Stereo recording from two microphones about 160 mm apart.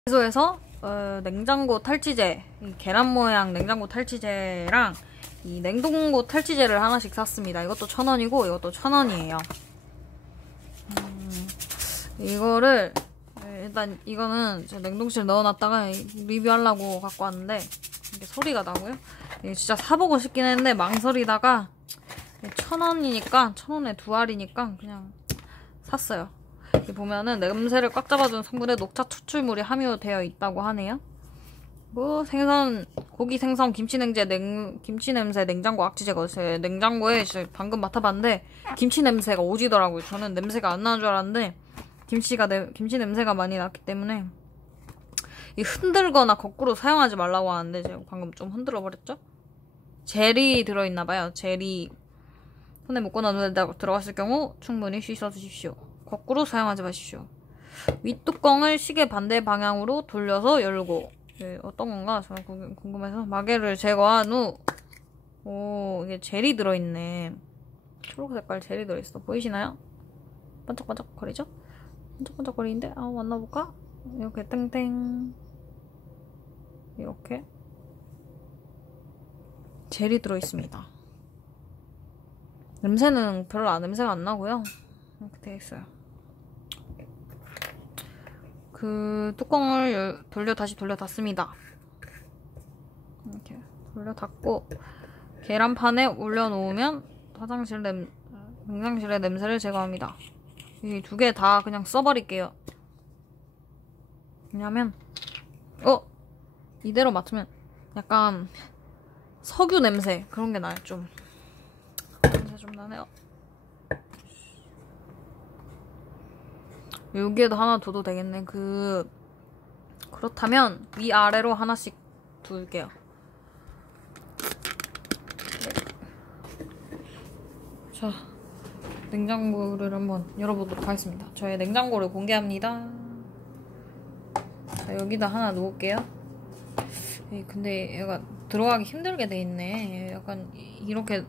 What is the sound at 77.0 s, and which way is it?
A woman's voice, 15° left (ahead or behind).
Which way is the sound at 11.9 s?
20° left (ahead or behind).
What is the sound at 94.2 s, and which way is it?
Speech, 5° right (ahead or behind).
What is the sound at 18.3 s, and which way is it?
A woman's voice, centre (ahead or behind).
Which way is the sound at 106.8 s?
25° left (ahead or behind).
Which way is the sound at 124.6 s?
10° right (ahead or behind).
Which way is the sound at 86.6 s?
5° left (ahead or behind).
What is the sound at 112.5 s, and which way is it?
Chopping, 5° right (ahead or behind).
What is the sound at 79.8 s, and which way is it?
Speech, 20° left (ahead or behind).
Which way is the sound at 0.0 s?
5° left (ahead or behind).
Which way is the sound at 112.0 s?
10° right (ahead or behind).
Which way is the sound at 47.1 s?
10° left (ahead or behind).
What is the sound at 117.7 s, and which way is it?
Speech, 15° left (ahead or behind).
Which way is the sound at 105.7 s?
10° left (ahead or behind).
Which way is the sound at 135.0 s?
15° left (ahead or behind).